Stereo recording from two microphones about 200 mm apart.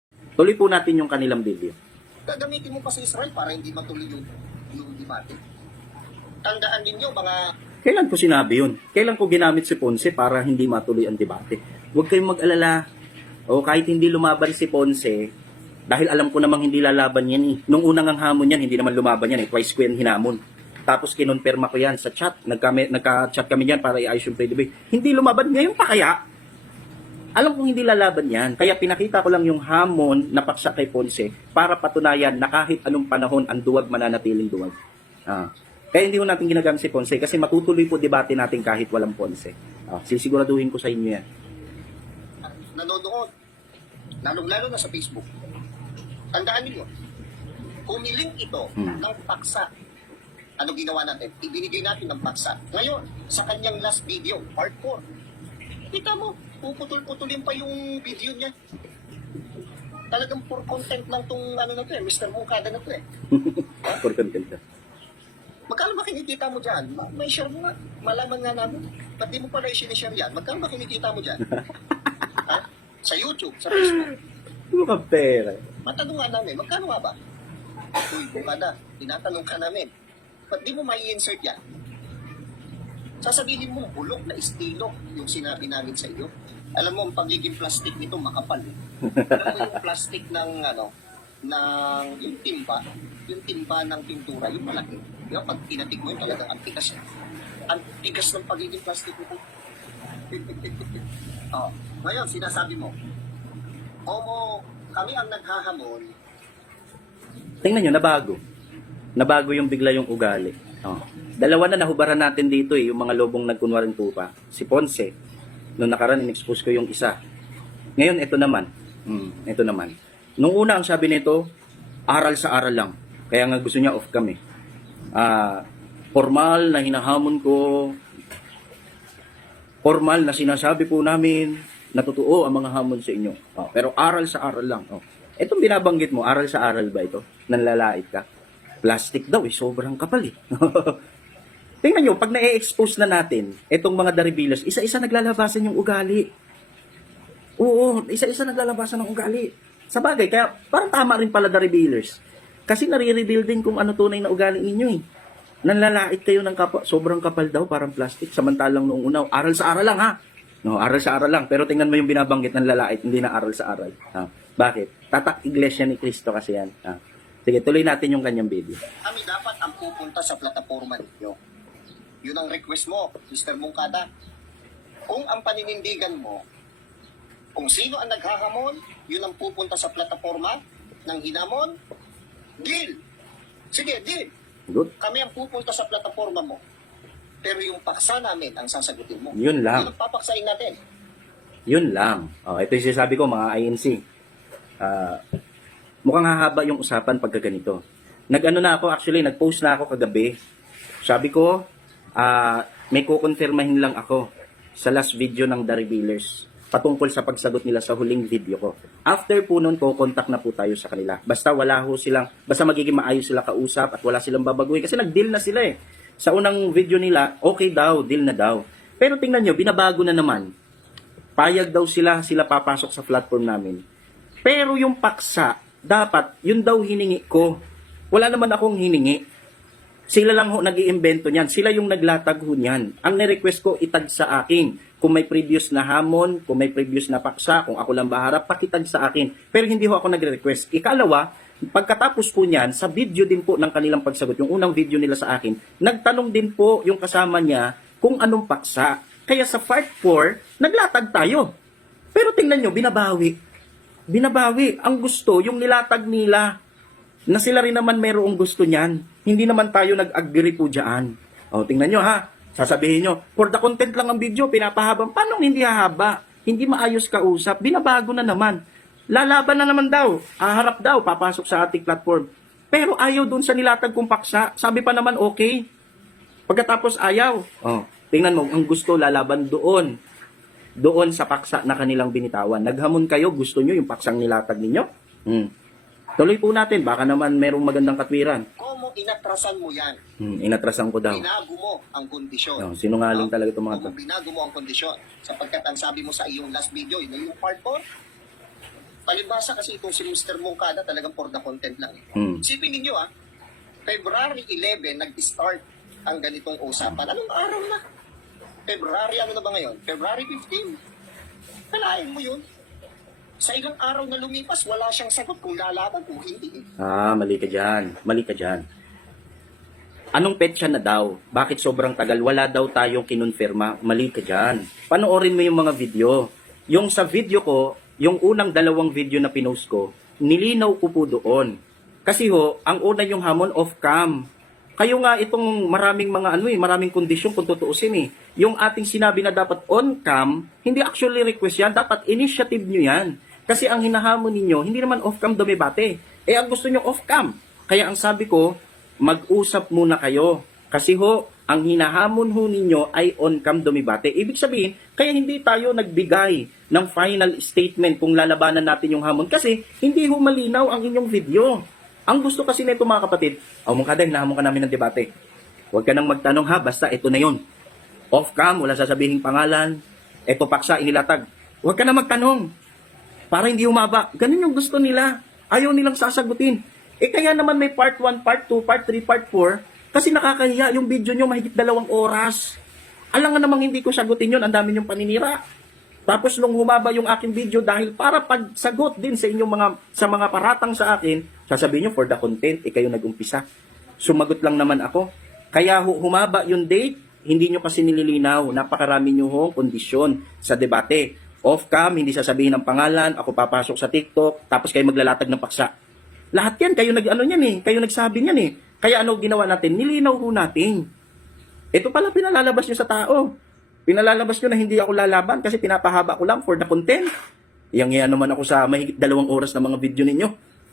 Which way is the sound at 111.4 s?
10° right (ahead or behind).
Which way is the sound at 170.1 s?
40° left (ahead or behind).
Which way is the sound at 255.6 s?
10° right (ahead or behind).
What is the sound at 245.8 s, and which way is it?
Speech, 10° right (ahead or behind).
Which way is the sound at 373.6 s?
10° right (ahead or behind).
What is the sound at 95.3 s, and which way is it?
Speech, 45° left (ahead or behind).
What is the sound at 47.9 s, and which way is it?
A man's voice, 40° left (ahead or behind).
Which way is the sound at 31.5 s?
10° right (ahead or behind).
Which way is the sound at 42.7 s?
45° left (ahead or behind).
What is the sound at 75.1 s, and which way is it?
A man's voice, 40° left (ahead or behind).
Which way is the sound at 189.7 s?
40° left (ahead or behind).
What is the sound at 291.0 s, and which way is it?
Speech, 45° left (ahead or behind).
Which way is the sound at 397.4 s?
10° right (ahead or behind).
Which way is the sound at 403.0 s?
Centre (ahead or behind).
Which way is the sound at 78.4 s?
40° left (ahead or behind).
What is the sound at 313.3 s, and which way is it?
A woman's voice, 40° left (ahead or behind).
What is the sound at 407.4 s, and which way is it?
Speech, 45° left (ahead or behind).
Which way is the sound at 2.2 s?
45° left (ahead or behind).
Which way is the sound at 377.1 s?
10° right (ahead or behind).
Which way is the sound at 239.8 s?
10° right (ahead or behind).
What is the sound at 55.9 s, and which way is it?
Speech, 40° left (ahead or behind).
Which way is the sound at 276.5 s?
10° right (ahead or behind).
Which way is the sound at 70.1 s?
40° left (ahead or behind).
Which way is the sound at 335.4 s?
Centre (ahead or behind).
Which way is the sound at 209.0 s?
15° right (ahead or behind).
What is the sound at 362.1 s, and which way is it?
Speech, 10° right (ahead or behind).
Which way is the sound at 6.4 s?
50° left (ahead or behind).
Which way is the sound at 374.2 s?
10° right (ahead or behind).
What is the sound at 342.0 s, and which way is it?
Speech, 40° left (ahead or behind).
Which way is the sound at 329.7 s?
5° left (ahead or behind).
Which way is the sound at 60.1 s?
40° left (ahead or behind).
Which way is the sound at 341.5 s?
10° right (ahead or behind).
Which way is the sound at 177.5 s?
40° left (ahead or behind).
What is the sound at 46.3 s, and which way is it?
A woman's voice, 40° left (ahead or behind).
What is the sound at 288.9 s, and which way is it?
A man's voice, 40° left (ahead or behind).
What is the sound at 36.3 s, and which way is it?
Speech, 10° right (ahead or behind).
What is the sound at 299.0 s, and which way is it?
A man's voice, 45° left (ahead or behind).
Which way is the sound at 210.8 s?
10° right (ahead or behind).